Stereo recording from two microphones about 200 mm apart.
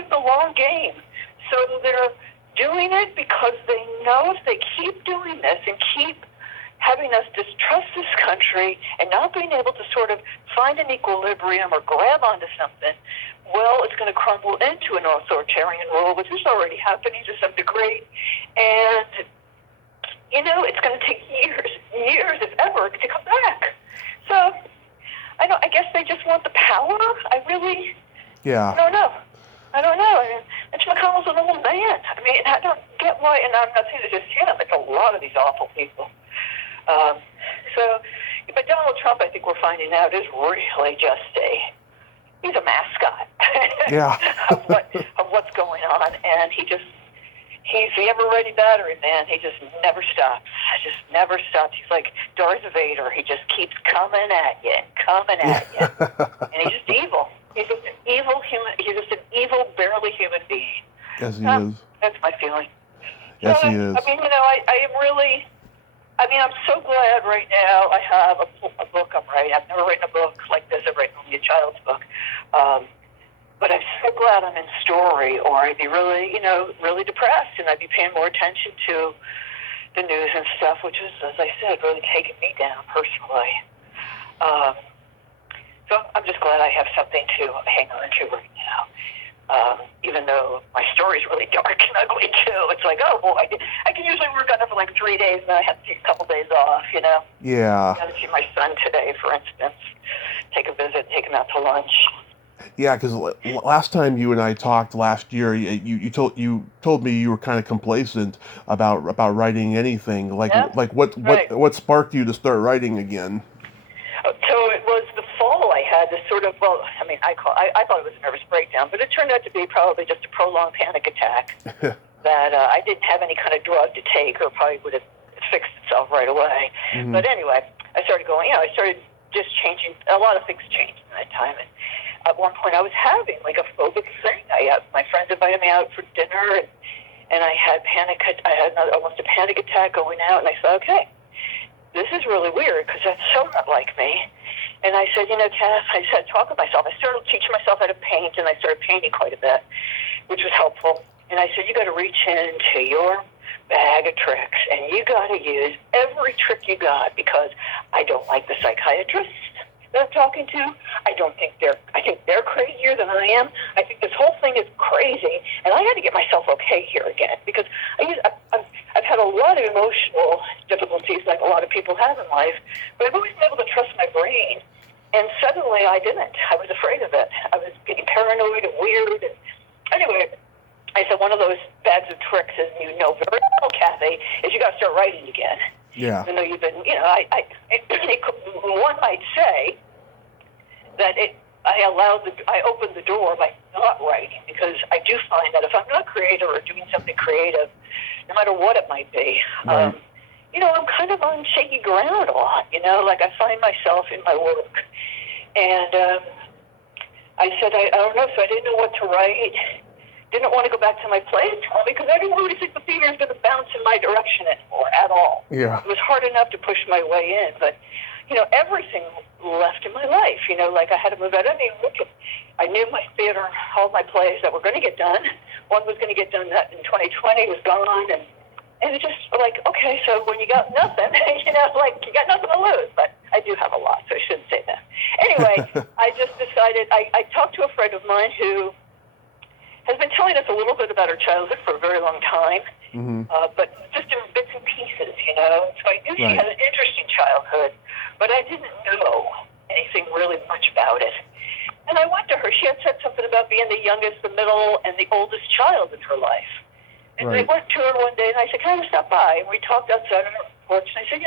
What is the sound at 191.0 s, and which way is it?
A man's voice, 25° right (ahead or behind).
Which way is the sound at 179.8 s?
25° right (ahead or behind).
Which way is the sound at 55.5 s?
10° left (ahead or behind).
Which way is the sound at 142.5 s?
25° right (ahead or behind).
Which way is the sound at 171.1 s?
25° right (ahead or behind).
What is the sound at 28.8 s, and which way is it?
A woman's voice, 25° right (ahead or behind).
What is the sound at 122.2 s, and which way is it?
Speech, 25° right (ahead or behind).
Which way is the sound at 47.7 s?
25° right (ahead or behind).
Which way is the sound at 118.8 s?
25° right (ahead or behind).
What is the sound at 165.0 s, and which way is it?
Speech, 60° right (ahead or behind).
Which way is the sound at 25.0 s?
25° right (ahead or behind).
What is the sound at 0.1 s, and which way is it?
Speech, 25° right (ahead or behind).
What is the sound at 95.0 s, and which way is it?
Speech, 25° right (ahead or behind).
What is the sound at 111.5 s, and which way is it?
Speech, 10° left (ahead or behind).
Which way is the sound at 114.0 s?
25° right (ahead or behind).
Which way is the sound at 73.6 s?
25° right (ahead or behind).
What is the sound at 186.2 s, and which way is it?
Speech, 25° right (ahead or behind).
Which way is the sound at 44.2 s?
20° right (ahead or behind).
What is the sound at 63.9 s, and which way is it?
Speech, 25° right (ahead or behind).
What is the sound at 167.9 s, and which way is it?
Telephone, 20° right (ahead or behind).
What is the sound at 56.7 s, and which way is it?
Speech, 25° right (ahead or behind).